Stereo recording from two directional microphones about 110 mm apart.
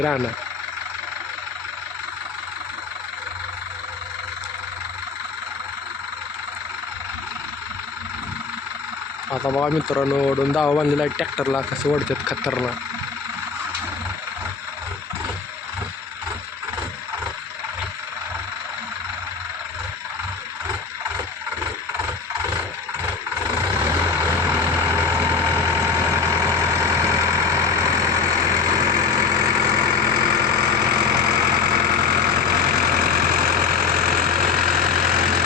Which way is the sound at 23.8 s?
25° right (ahead or behind).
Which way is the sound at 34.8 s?
45° right (ahead or behind).